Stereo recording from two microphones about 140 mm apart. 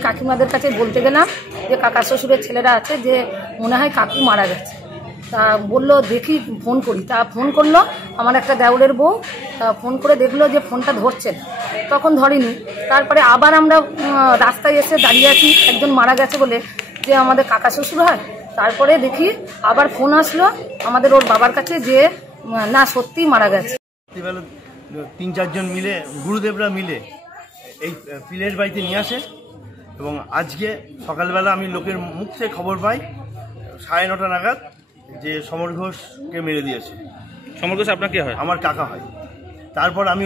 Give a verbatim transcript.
কাকিমাদের কাছে বলতে গেলাম যে কাকা শ্বশুরের ছেলেরা আছে যে মনে হয় কাকু মারা গেছে। তা বললো দেখি ফোন করি। তা ফোন করলো আমার একটা দেওরের বউ। তা ফোন করে দেখলো যে ফোনটা ধরছে না, তখন ধরিনি। তারপরে আবার আমরা রাস্তায় এসে দাঁড়িয়ে আছি একজন মারা গেছে বলে, যে আমাদের কাকা শ্বশুর হয়। তারপরে দেখি আবার ফোন আসলো আমাদের ওর বাবার কাছে যে না সত্যিই মারা গেছে। তিন চারজন মিলে গুরুদেবরা মিলে এই পিলের বাড়িতে নিয়ে আসে এবং আজকে সকালবেলা আমি লোকের মুখ থেকে খবর পাই সাড়ে নটা নাগাদ যে সমর ঘোষকে মেরে দিয়েছে। সমর ঘোষ আপনার কে হয়? আমার কাকা হয়। তারপর আমি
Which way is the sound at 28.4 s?
5° left (ahead or behind).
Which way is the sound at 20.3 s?
15° right (ahead or behind).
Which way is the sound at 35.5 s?
Centre (ahead or behind).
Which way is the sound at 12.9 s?
20° right (ahead or behind).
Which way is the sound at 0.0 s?
15° right (ahead or behind).